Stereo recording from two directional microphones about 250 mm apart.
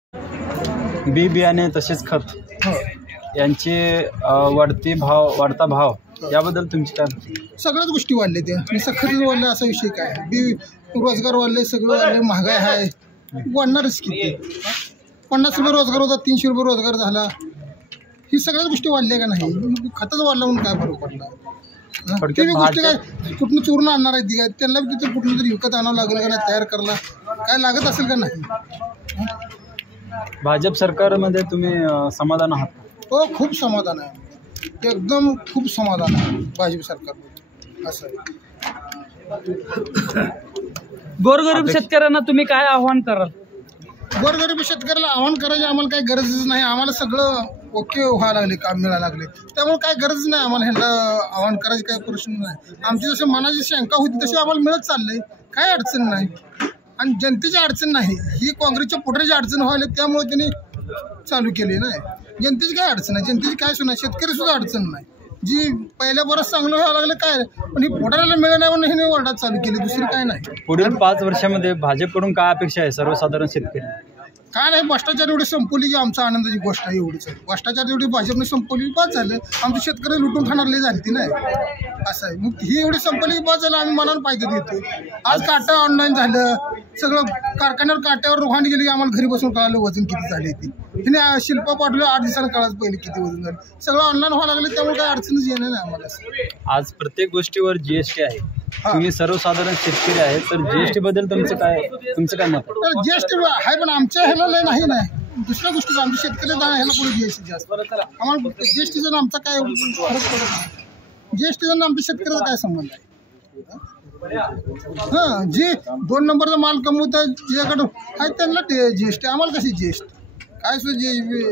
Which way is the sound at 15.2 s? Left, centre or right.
Centre.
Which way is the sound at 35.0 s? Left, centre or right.
Centre.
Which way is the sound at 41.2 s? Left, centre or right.
Centre.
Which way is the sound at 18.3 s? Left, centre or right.
Centre.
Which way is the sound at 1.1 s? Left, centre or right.
Centre.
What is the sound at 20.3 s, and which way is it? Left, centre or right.
Speech, centre.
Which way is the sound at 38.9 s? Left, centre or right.
Right.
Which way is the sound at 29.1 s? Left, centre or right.
Right.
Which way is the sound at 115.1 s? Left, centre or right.
Centre.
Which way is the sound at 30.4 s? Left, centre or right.
Centre.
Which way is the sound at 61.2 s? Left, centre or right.
Centre.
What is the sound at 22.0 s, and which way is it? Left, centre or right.
Speech, centre.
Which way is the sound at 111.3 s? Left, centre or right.
Centre.